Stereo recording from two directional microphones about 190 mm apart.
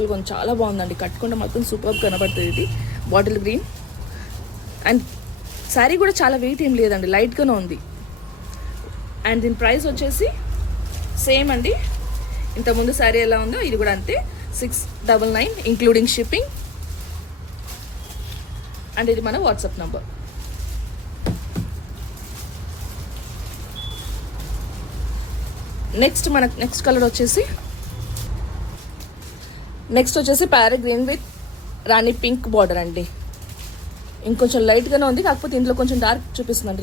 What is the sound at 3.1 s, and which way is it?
A woman's voice, 50° left (ahead or behind).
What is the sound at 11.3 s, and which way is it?
A woman's voice, 65° left (ahead or behind).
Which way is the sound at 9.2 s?
60° left (ahead or behind).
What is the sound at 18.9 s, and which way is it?
Speech, 65° left (ahead or behind).